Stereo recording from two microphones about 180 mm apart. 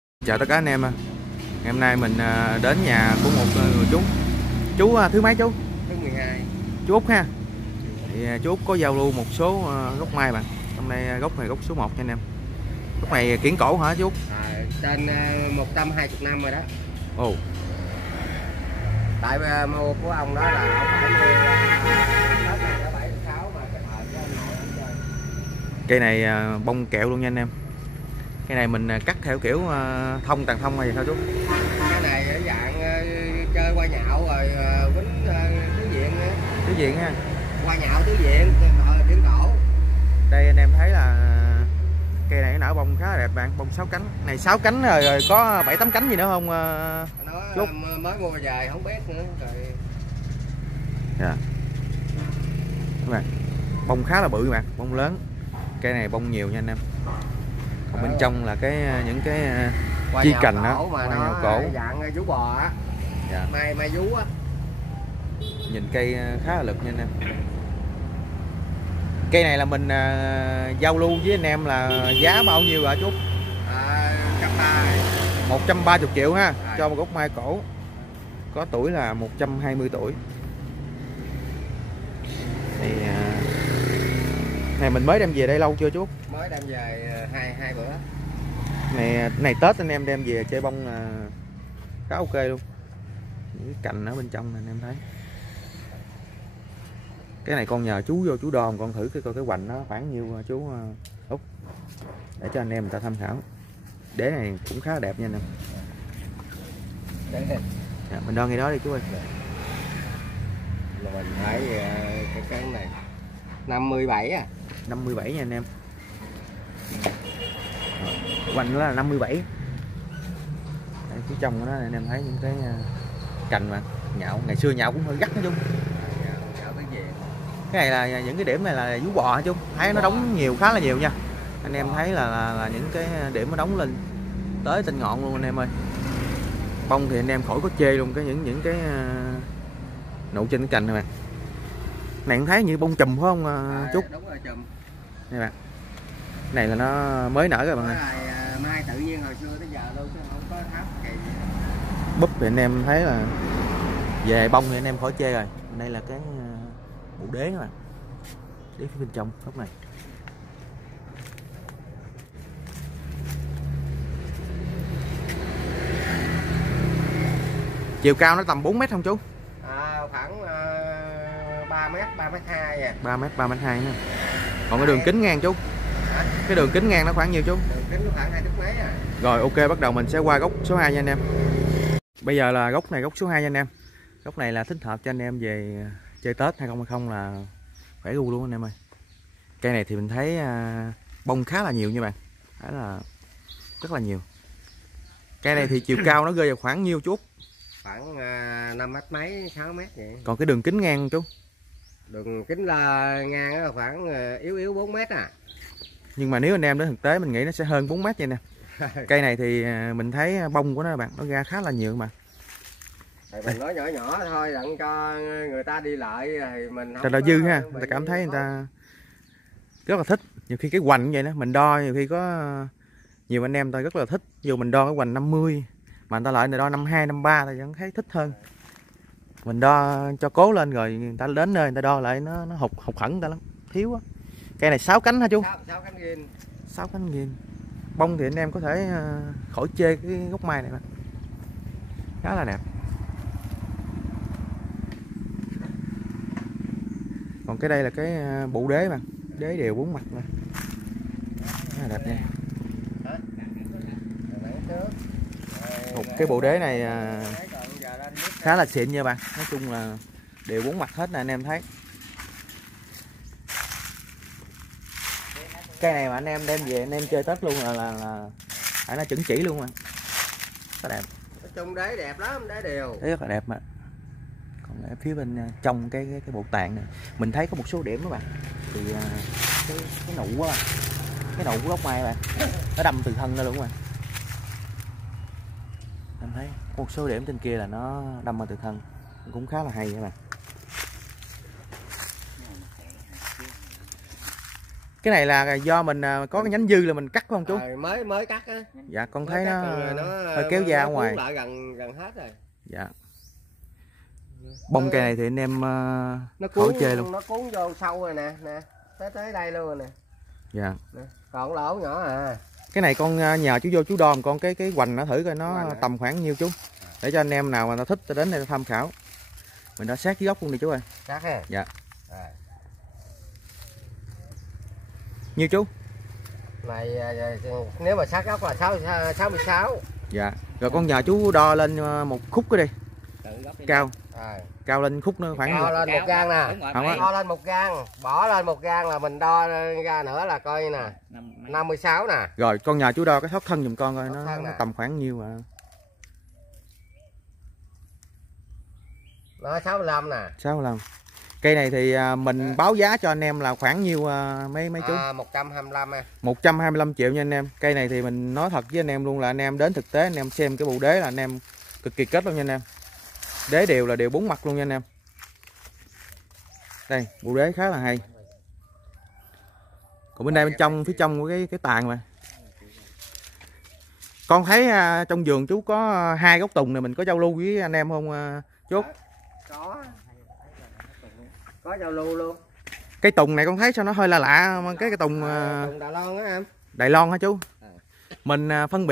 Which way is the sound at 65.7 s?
Centre (ahead or behind).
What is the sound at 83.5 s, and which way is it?
Vehicle, 70° right (ahead or behind).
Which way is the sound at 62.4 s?
35° left (ahead or behind).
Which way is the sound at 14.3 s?
50° right (ahead or behind).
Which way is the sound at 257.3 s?
25° left (ahead or behind).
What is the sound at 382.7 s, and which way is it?
Speech, 10° right (ahead or behind).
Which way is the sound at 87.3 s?
60° right (ahead or behind).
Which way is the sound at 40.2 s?
10° right (ahead or behind).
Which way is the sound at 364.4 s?
5° right (ahead or behind).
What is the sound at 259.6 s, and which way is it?
Speech, 5° right (ahead or behind).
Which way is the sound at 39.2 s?
55° right (ahead or behind).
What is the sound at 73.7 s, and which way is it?
Sheep, 70° left (ahead or behind).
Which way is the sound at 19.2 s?
20° right (ahead or behind).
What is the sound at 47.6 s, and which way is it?
Speech, 50° right (ahead or behind).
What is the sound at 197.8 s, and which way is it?
Speech, 70° left (ahead or behind).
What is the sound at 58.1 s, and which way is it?
Speech, centre (ahead or behind).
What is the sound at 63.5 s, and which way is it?
Speech, 55° left (ahead or behind).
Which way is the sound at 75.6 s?
5° right (ahead or behind).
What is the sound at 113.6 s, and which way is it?
Speech, 35° right (ahead or behind).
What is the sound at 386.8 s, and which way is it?
Speech, 10° right (ahead or behind).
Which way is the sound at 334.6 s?
10° right (ahead or behind).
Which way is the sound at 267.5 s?
5° right (ahead or behind).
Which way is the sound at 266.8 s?
15° right (ahead or behind).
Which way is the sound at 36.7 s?
Centre (ahead or behind).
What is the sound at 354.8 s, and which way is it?
Speech, 25° right (ahead or behind).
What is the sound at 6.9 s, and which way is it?
Speech, 10° right (ahead or behind).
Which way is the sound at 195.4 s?
10° right (ahead or behind).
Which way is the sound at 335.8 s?
50° right (ahead or behind).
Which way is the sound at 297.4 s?
25° right (ahead or behind).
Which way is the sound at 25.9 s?
Centre (ahead or behind).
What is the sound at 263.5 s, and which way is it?
Whip, centre (ahead or behind).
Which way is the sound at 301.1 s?
40° right (ahead or behind).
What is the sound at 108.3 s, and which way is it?
Speech, 5° right (ahead or behind).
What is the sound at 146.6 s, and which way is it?
Speech, 5° right (ahead or behind).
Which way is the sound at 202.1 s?
55° left (ahead or behind).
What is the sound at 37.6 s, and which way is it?
Speech, 50° right (ahead or behind).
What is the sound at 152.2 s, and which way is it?
Speech, 25° right (ahead or behind).